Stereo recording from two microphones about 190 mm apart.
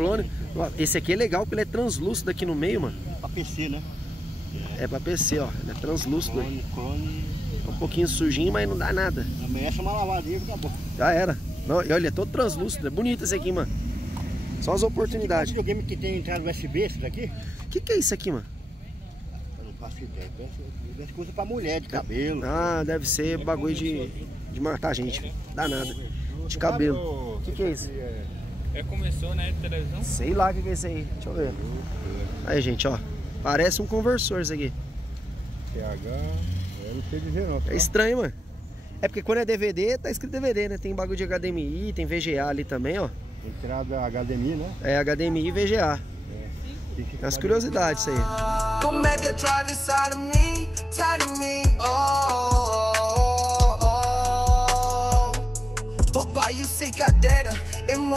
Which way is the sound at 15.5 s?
50° right (ahead or behind).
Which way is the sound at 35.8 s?
65° right (ahead or behind).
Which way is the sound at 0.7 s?
5° right (ahead or behind).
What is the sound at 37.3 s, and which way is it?
Speech, 55° right (ahead or behind).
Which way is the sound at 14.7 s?
10° right (ahead or behind).